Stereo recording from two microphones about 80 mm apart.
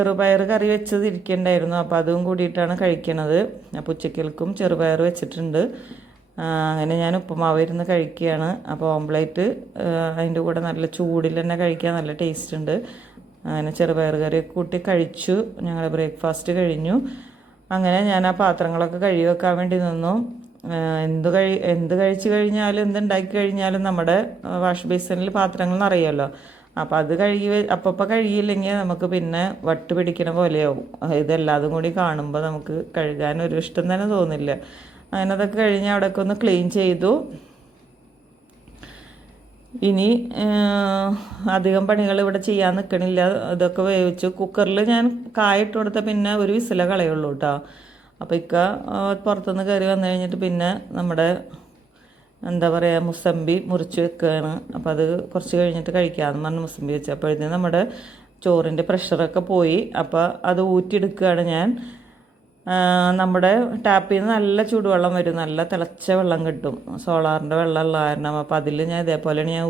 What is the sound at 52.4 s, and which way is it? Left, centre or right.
Speech, centre.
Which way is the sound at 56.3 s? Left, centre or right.
Centre.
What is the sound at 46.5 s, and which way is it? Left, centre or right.
Speech, centre.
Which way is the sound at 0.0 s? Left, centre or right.
Right.